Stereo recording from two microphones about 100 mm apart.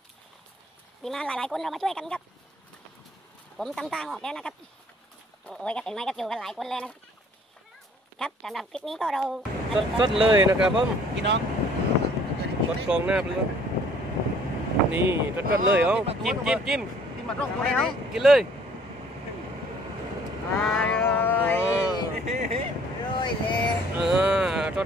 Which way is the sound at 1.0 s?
5° left (ahead or behind).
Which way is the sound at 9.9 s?
60° right (ahead or behind).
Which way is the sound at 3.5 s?
Centre (ahead or behind).